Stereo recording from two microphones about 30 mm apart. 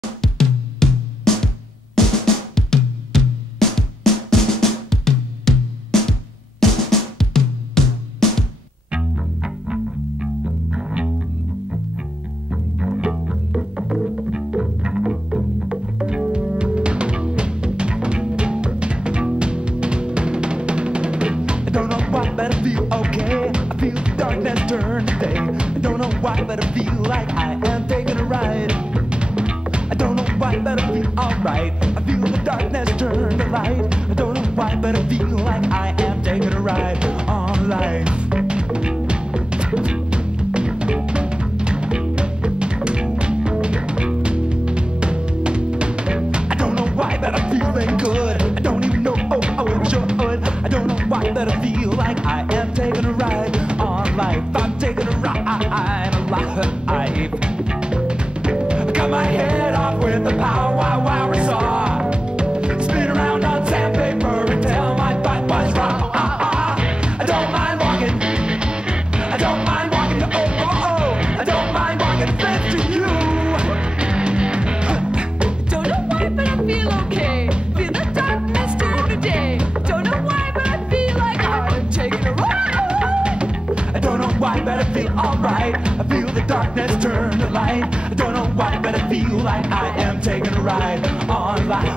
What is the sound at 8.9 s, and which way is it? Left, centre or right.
Music, right.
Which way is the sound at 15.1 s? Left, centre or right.
Centre.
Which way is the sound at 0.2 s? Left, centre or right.
Centre.